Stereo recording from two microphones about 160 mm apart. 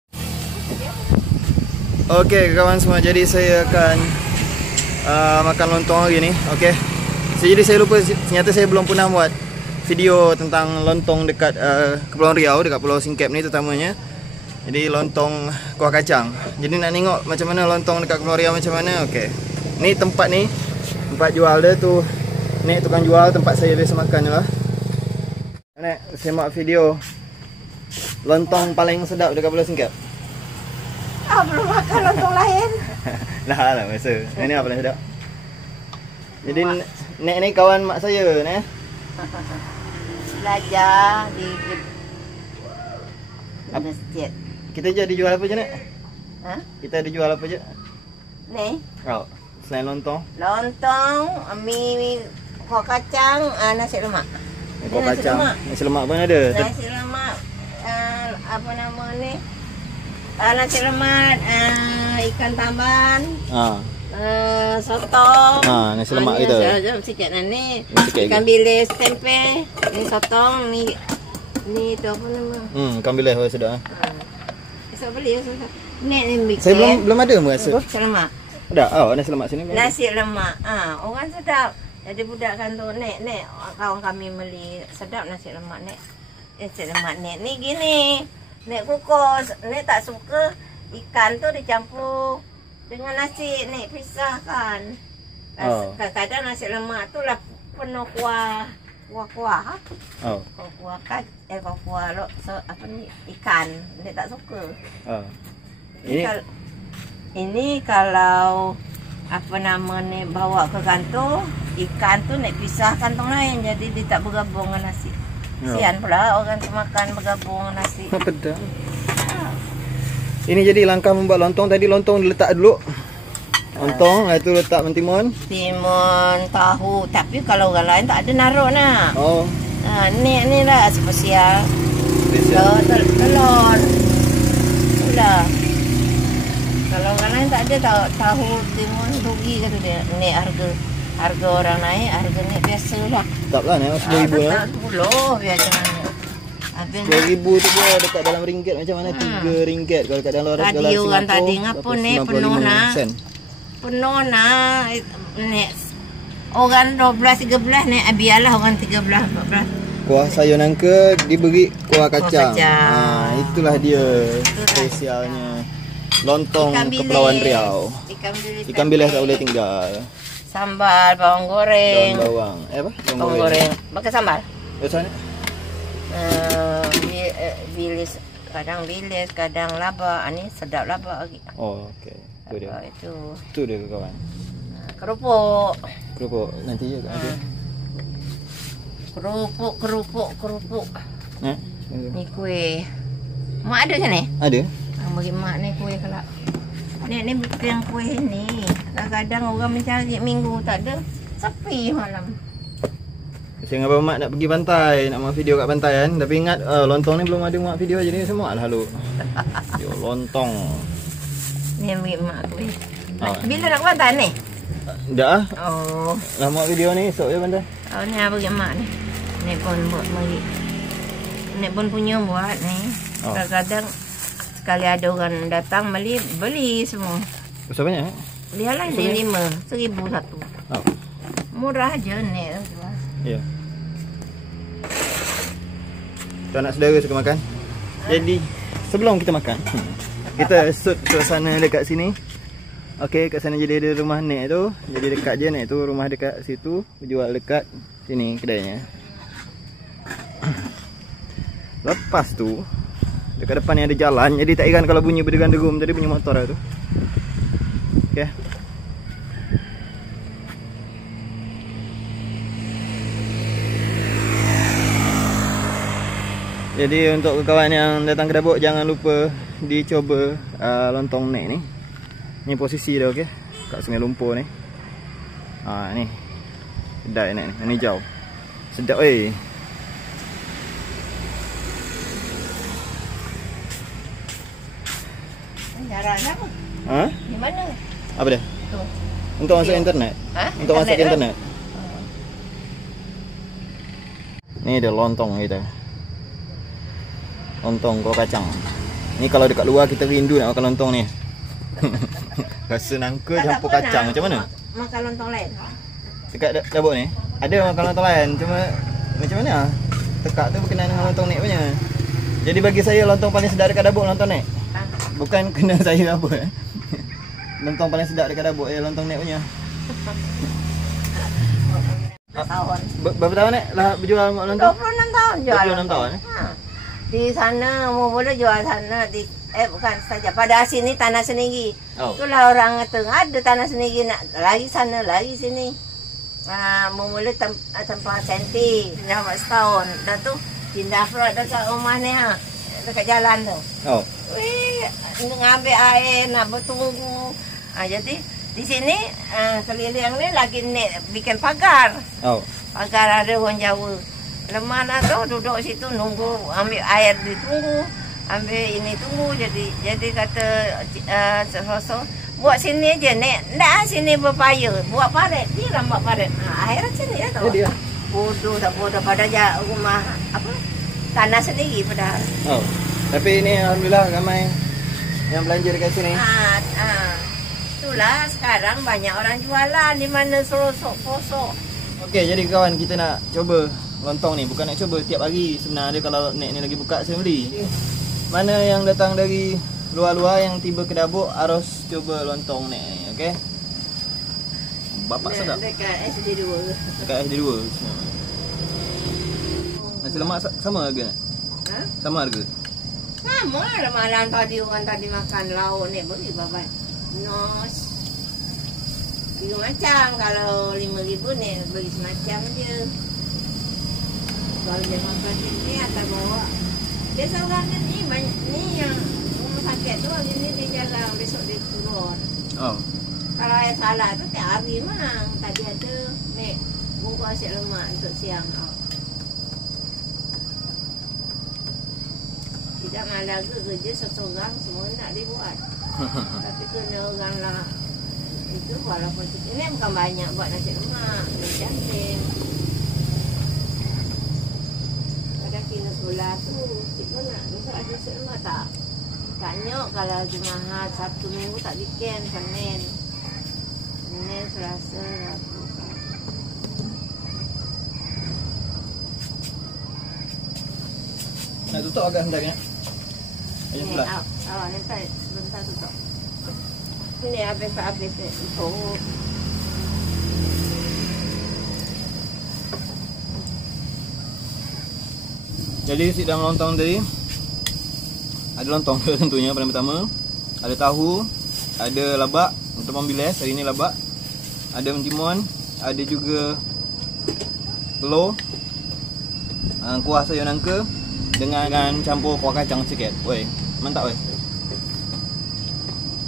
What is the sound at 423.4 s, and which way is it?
Speech, 70° right (ahead or behind).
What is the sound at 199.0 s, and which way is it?
Speech, 15° left (ahead or behind).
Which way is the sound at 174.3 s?
5° right (ahead or behind).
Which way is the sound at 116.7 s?
10° right (ahead or behind).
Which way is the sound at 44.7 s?
5° left (ahead or behind).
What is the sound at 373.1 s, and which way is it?
Speech, 5° left (ahead or behind).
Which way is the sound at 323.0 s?
5° right (ahead or behind).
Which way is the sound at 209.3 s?
15° left (ahead or behind).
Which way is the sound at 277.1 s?
15° left (ahead or behind).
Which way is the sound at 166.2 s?
5° right (ahead or behind).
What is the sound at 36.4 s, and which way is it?
A man's voice, 10° left (ahead or behind).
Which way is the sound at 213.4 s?
10° left (ahead or behind).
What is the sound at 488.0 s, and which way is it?
Speech, centre (ahead or behind).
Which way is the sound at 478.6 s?
Centre (ahead or behind).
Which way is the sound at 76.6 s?
20° right (ahead or behind).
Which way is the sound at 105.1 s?
Centre (ahead or behind).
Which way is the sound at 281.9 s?
80° right.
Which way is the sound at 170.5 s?
20° right (ahead or behind).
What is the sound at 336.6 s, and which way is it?
Speech, 15° left (ahead or behind).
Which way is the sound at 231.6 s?
10° left (ahead or behind).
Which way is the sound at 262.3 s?
65° left (ahead or behind).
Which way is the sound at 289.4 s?
10° right (ahead or behind).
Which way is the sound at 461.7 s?
45° left (ahead or behind).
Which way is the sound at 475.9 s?
Centre (ahead or behind).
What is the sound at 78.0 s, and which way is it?
Speech, 40° right (ahead or behind).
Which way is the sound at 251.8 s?
10° left (ahead or behind).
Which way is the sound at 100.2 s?
5° left (ahead or behind).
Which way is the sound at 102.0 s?
20° right (ahead or behind).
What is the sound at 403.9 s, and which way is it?
Speech, 75° right (ahead or behind).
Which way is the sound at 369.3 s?
10° left (ahead or behind).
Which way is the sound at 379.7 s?
5° left (ahead or behind).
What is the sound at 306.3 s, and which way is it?
Speech, 5° right (ahead or behind).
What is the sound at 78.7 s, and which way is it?
Speech, 5° right (ahead or behind).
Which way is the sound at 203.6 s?
10° left (ahead or behind).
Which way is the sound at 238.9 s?
10° left (ahead or behind).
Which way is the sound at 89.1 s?
15° left (ahead or behind).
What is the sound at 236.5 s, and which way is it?
A man's voice, 15° right (ahead or behind).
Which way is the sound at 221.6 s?
5° left (ahead or behind).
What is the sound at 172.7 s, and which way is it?
Speech, 5° right (ahead or behind).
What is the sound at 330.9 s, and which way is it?
Speech, centre (ahead or behind).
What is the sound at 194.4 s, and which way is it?
Speech, 25° right (ahead or behind).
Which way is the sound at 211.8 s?
5° left (ahead or behind).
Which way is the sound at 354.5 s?
Centre (ahead or behind).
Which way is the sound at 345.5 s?
40° left (ahead or behind).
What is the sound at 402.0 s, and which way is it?
Cricket, 5° left (ahead or behind).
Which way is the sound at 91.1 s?
15° left (ahead or behind).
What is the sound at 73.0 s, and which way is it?
Speech, 20° right (ahead or behind).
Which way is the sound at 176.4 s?
10° right (ahead or behind).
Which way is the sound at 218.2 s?
Centre (ahead or behind).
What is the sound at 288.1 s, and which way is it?
Speech, 5° right (ahead or behind).